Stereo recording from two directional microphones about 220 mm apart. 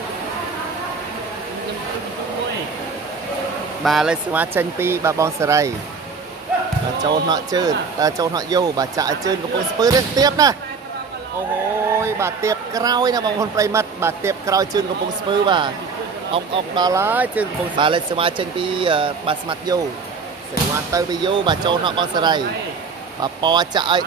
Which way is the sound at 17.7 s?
20° right (ahead or behind).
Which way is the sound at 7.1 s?
20° right (ahead or behind).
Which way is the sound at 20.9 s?
15° right (ahead or behind).